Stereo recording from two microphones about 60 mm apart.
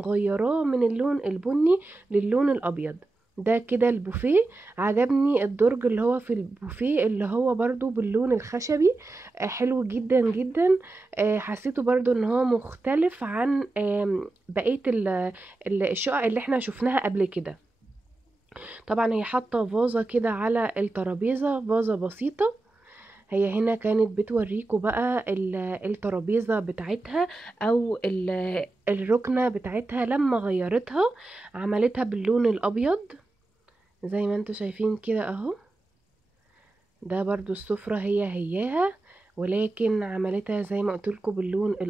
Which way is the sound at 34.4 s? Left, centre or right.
Right.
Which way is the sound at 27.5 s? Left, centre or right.
Centre.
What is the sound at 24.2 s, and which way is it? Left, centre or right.
Speech, right.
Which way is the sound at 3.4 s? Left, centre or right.
Right.